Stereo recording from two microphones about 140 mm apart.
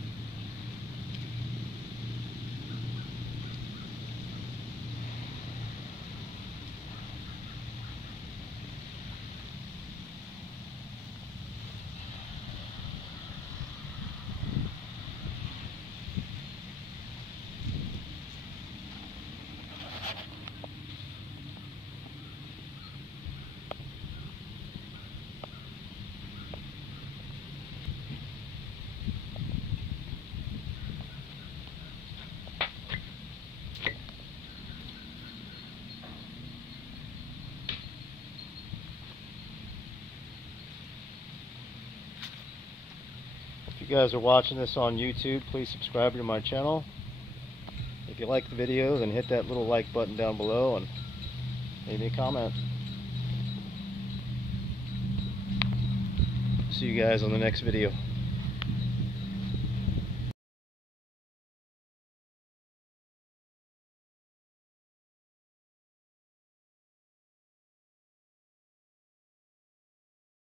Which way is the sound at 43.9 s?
15° left (ahead or behind).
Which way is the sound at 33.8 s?
25° right (ahead or behind).